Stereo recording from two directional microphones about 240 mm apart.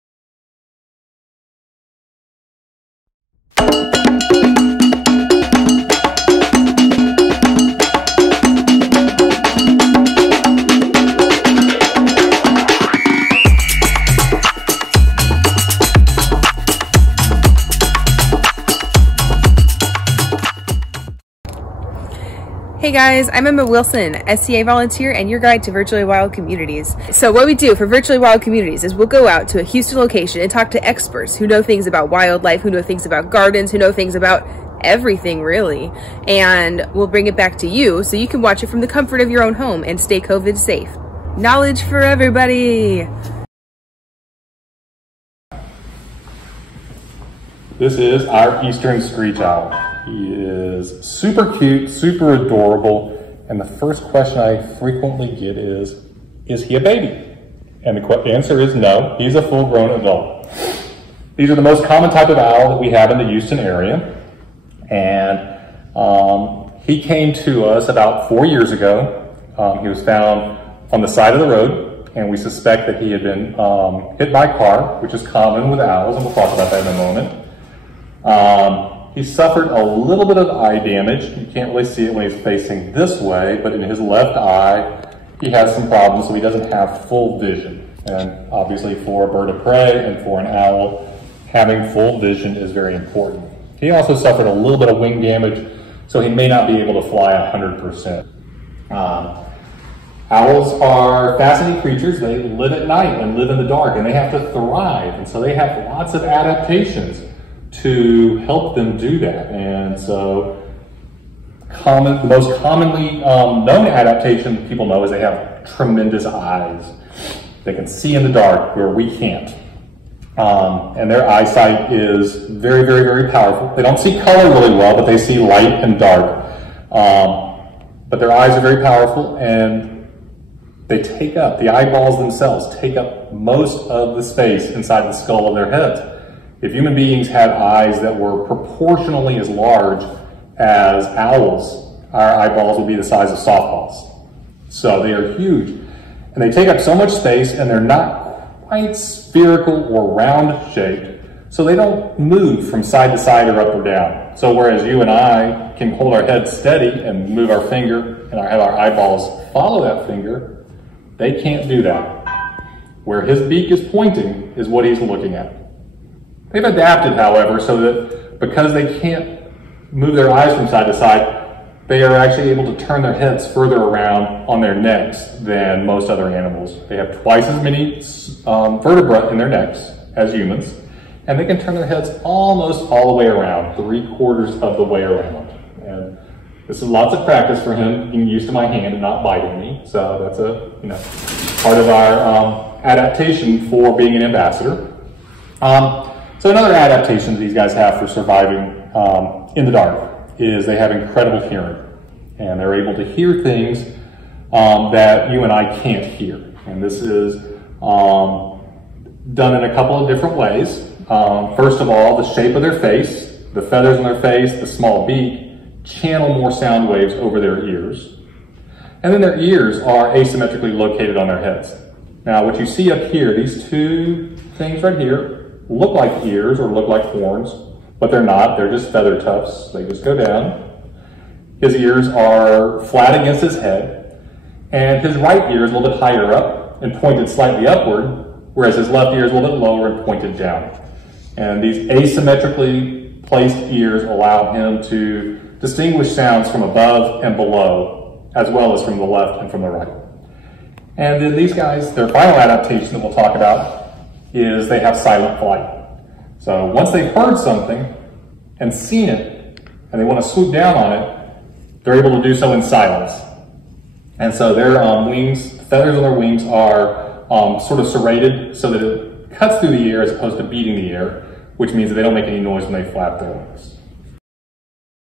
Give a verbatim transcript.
Hey guys, I'm Emma Wilson, S C A volunteer and your guide to Virtually Wild Communities. So what we do for Virtually Wild Communities is we'll go out to a Houston location and talk to experts who know things about wildlife, who know things about gardens, who know things about everything really, and we'll bring it back to you so you can watch it from the comfort of your own home and stay COVID safe. Knowledge for everybody! This is our Eastern Screech Owl. He is super cute, super adorable, and the first question I frequently get is, is he a baby? And the answer is no, he's a full-grown adult. These are the most common type of owl that we have in the Houston area, and um, he came to us about four years ago. Um, he was found on the side of the road, and we suspect that he had been um, hit by a car, which is common with owls, and we'll talk about that in a moment. Um, He suffered a little bit of eye damage. You can't really see it when he's facing this way, but in his left eye, he has some problems, so he doesn't have full vision. And obviously for a bird of prey and for an owl, having full vision is very important. He also suffered a little bit of wing damage, so he may not be able to fly one hundred percent. Um, owls are fascinating creatures. They live at night and live in the dark, and they have to thrive, and so they have lots of adaptations to help them do that. And so common, the most commonly um, known adaptation people know is they have tremendous eyes. They can see in the dark where we can't. Um, and their eyesight is very, very, very powerful. They don't see color really well, but they see light and dark. Um, but their eyes are very powerful, and they take up, the eyeballs themselves take up most of the space inside the skull of their heads. If human beings had eyes that were proportionally as large as owls, our eyeballs would be the size of softballs. So they are huge. And they take up so much space, and they're not quite spherical or round shaped, so they don't move from side to side or up or down. So whereas you and I can hold our head steady and move our finger and have our eyeballs follow that finger, they can't do that. Where his beak is pointing is what he's looking at. They've adapted, however, so that because they can't move their eyes from side to side, they are actually able to turn their heads further around on their necks than most other animals. They have twice as many um, vertebrae in their necks as humans, and they can turn their heads almost all the way around, three quarters of the way around. And this is lots of practice for him, getting used to my hand and not biting me. So that's a you know part of our um, adaptation for being an ambassador. Um, So another adaptation that these guys have for surviving um, in the dark is they have incredible hearing. And they're able to hear things um, that you and I can't hear. And this is um, done in a couple of different ways. Um, first of all, the shape of their face, the feathers on their face, the small beak, channel more sound waves over their ears. And then their ears are asymmetrically located on their heads. Now what you see up here, these two things right here, look like ears or look like horns, but they're not. They're just feather tufts. They just go down. His ears are flat against his head, and his right ear is a little bit higher up and pointed slightly upward, whereas his left ear is a little bit lower and pointed down. And these asymmetrically placed ears allow him to distinguish sounds from above and below, as well as from the left and from the right. And then these guys, their final adaptation that we'll talk about is they have silent flight. So once they've heard something and seen it, and they want to swoop down on it, they're able to do so in silence. And so their um, wings, feathers on their wings are um, sort of serrated so that it cuts through the air as opposed to beating the air, which means that they don't make any noise when they flap their wings.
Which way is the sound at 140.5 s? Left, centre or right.
Centre.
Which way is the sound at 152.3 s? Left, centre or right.
Centre.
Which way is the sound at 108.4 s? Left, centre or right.
Centre.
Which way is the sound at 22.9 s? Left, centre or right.
Centre.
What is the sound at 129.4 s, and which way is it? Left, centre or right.
A man's voice, centre.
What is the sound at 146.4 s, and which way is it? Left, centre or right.
A man's voice, centre.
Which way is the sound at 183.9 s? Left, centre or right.
Centre.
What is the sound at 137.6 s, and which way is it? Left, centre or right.
A man's voice, centre.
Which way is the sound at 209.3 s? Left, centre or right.
Centre.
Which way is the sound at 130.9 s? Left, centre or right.
Centre.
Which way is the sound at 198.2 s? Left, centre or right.
Centre.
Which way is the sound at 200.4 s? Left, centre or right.
Centre.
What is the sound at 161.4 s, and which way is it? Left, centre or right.
A man's voice, centre.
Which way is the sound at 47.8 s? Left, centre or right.
Centre.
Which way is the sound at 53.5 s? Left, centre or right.
Centre.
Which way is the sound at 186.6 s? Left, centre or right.
Centre.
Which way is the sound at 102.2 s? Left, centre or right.
Centre.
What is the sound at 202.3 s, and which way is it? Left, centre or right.
A man's voice, centre.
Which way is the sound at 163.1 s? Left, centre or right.
Centre.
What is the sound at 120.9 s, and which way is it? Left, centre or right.
A man's voice, centre.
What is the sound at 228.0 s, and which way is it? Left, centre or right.
A man's voice, centre.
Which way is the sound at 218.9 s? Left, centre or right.
Centre.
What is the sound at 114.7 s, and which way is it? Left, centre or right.
A man's voice, centre.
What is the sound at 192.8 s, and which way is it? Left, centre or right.
A man's voice, centre.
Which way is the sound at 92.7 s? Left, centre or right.
Right.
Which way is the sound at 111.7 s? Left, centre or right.
Centre.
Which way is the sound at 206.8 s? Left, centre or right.
Centre.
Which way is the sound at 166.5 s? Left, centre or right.
Centre.